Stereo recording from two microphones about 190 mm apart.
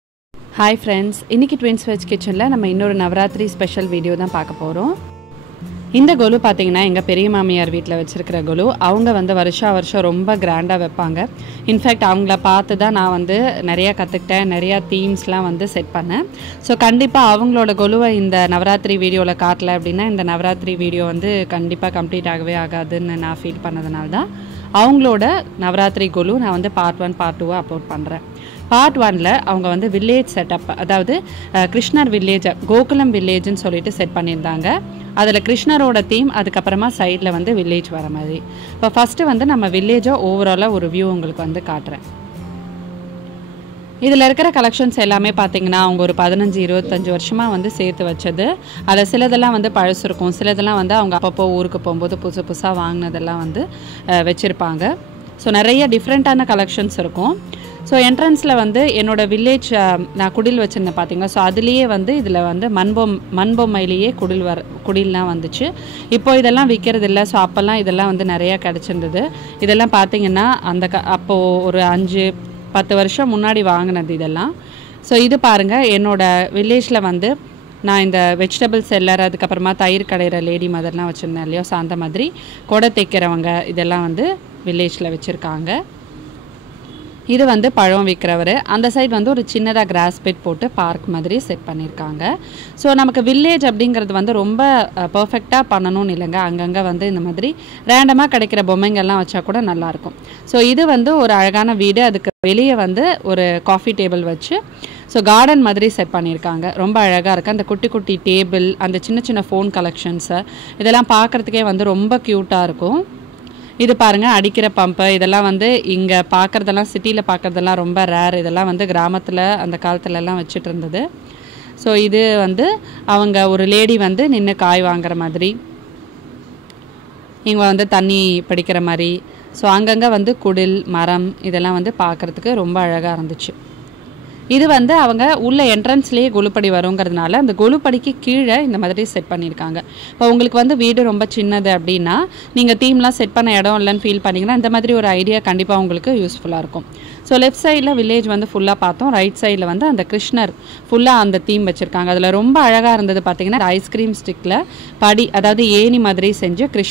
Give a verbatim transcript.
Hi friends, இன்னைக்கு Twins Veg Kitchenல நம்ம இன்னொரு நவராத்திரி ஸ்பெஷல் வீடியோ தான் பார்க்க போறோம். இந்த கோலு பாத்தீங்கன்னா எங்க பெரிய மாமியார் வீட்ல வச்சிருக்கிற கோலு. அவங்க வந்து வருஷா வருஷம் ரொம்ப கிராண்டா வைப்பாங்க. இன்ஃபேக்ட் அவங்கள பார்த்து தான் நான் வந்து நிறைய கத்துக்கிட்டேன், நிறைய தீம்ஸ்லாம் வந்து செட் பண்ணேன். ஸோ கண்டிப்பா அவங்களோட கோலுவை இந்த நவராத்திரி வீடியோல காட்டல அப்படின்னா இந்த நவராத்திரி வீடியோ வந்து கண்டிப்பா கம்ப்ளீட் ஆகவே ஆகாதுன்னு நான் ஃபீல் பண்ணதுனால தான் அவங்களோட நவராத்திரி கோலு நான் வந்து பார்ட் ஒன் பார்ட் டூவா அப்லோட் பண்றேன். பார்ட் ஒன்ல அவங்க வந்து வில்லேஜ் செட்டப், அதாவது கிருஷ்ணர் வில்லேஜ், கோகுலம் வில்லேஜ்னு சொல்லிட்டு செட் பண்ணியிருந்தாங்க. அதில் கிருஷ்ணரோட தீம், அதுக்கப்புறமா சைடில் வந்து வில்லேஜ் வர மாதிரி. இப்போ ஃபஸ்ட்டு வந்து நம்ம வில்லேஜை ஓவராலாக ஒரு வியூ உங்களுக்கு வந்து காட்டுறேன். இதில் இருக்கிற கலெக்ஷன்ஸ் எல்லாமே பார்த்தீங்கன்னா அவங்க ஒரு பதினஞ்சு இருபத்தஞ்சி வருஷமாக வந்து சேர்த்து வச்சது. அதில் சிலதெல்லாம் வந்து பழசு இருக்கும், சிலதெல்லாம் வந்து அவங்க அப்பப்போ ஊருக்கு போகும்போது புதுசு புதுசாக வாங்கினதெல்லாம் வந்து வச்சுருப்பாங்க. ஸோ நிறைய டிஃப்ரெண்ட்டான கலெக்ஷன்ஸ் இருக்கும். ஸோ என்ட்ரன்ஸில் வந்து என்னோடய வில்லேஜ் நான் குடில் வச்சுருந்தேன் பார்த்தீங்களா. ஸோ அதுலேயே வந்து இதில் வந்து மண்பொம் மண்பொம்மையிலேயே குடில் வர குடில்லாம் வந்துச்சு. இப்போ இதெல்லாம் விற்கிறது இல்லை. ஸோ அப்போல்லாம் இதெல்லாம் வந்து நிறையா கிடச்சிருந்தது. இதெல்லாம் பார்த்திங்கன்னா அந்த க அப்போது ஒரு அஞ்சு பத்து வருஷம் முன்னாடி வாங்கினது இதெல்லாம். ஸோ இது பாருங்கள், என்னோடய வில்லேஜில் வந்து நான் இந்த வெஜிடபிள் செல்லர், அதுக்கப்புறமா தயிர் கடையிற லேடி மதர்லாம் வச்சுருந்தேன் இல்லையோ. ஸோ அந்த மாதிரி கொடை தைக்கிறவங்க இதெல்லாம் வந்து வில்லேஜில் வச்சுருக்காங்க. இது வந்து பழம் விற்கிறவர். அந்த சைடு வந்து ஒரு சின்னதாக கிராஸ் பெட் போட்டு பார்க் மாதிரி செட் பண்ணியிருக்காங்க. ஸோ நமக்கு வில்லேஜ் அப்படிங்கிறது வந்து ரொம்ப பர்ஃபெக்டாக பண்ணணும்னு இல்லைங்க. அங்கங்கே வந்து இந்த மாதிரி ரேண்டமாக கிடைக்கிற பொம்மைங்கள்லாம் வச்சா கூட நல்லாயிருக்கும். ஸோ இது வந்து ஒரு அழகான வீடு. அதுக்கு வெளியே வந்து ஒரு காஃபி டேபிள் வச்சு ஸோ கார்டன் மாதிரி செட் பண்ணியிருக்காங்க. ரொம்ப அழகாக இருக்குது. அந்த குட்டி குட்டி டேபிள், அந்த சின்ன சின்ன ஃபோன் கலெக்ஷன்ஸு இதெல்லாம் பார்க்குறதுக்கே வந்து ரொம்ப க்யூட்டாக இருக்கும். இது பாருங்கள், அடிக்கிற பம்பு. இதெல்லாம் வந்து இங்கே பார்க்குறதெல்லாம் சிட்டியில் பார்க்குறதெல்லாம் ரொம்ப ரேர். இதெல்லாம் வந்து கிராமத்தில் அந்த காலத்துலலாம் வச்சுட்டு இருந்தது. ஸோ இது வந்து அவங்க ஒரு லேடி வந்து நின்று காய் வாங்குற மாதிரி, இங்கே வந்து தண்ணி பிடிக்கிற மாதிரி. ஸோ அங்கங்கே வந்து குடில், மரம் இதெல்லாம் வந்து பார்க்குறதுக்கு ரொம்ப அழகாக இருந்துச்சு. இது வந்து அவங்க உள்ள என்ட்ரன்ஸ்லேயே கொலுப்படி வருங்கிறதுனால அந்த கொலுப்படிக்கு கீழே இந்த மாதிரி செட் பண்ணியிருக்காங்க. இப்போ உங்களுக்கு வந்து வீடு ரொம்ப சின்னது அப்படின்னா, நீங்கள் தீம்லாம் செட் பண்ண இடம் இல்லைன்னு ஃபீல் பண்ணிங்கன்னா இந்த மாதிரி ஒரு ஐடியா கண்டிப்பாக உங்களுக்கு யூஸ்ஃபுல்லாக இருக்கும். ஸோ லெஃப்ட் சைடில் வில்லேஜ் வந்து ஃபுல்லாக பார்த்தோம். ரைட் சைடில் வந்து அந்த கிருஷ்ணர் ஃபுல்லாக அந்த தீம் வச்சுருக்காங்க. அதில் ரொம்ப அழகாக இருந்தது பார்த்தீங்கன்னா ஐஸ்கிரீம் ஸ்டிக்கில் படி, அதாவது ஏணி மாதிரி செஞ்சு கிருஷ்ணர்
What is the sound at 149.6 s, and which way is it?
Speech, 25° right (ahead or behind).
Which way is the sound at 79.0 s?
25° right (ahead or behind).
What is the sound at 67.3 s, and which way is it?
A woman's voice, 30° right (ahead or behind).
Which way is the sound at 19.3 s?
25° right (ahead or behind).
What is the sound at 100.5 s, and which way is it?
Speech, 15° right (ahead or behind).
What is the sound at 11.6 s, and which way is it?
Speech, 15° right (ahead or behind).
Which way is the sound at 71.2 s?
35° right (ahead or behind).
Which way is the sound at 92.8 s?
15° right (ahead or behind).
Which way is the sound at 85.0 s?
25° right (ahead or behind).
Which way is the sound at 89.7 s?
20° right (ahead or behind).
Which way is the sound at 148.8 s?
25° right (ahead or behind).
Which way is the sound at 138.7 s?
25° right (ahead or behind).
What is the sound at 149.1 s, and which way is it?
A woman's voice, 10° right (ahead or behind).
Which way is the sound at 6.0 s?
35° right (ahead or behind).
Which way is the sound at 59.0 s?
15° right (ahead or behind).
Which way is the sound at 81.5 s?
20° right (ahead or behind).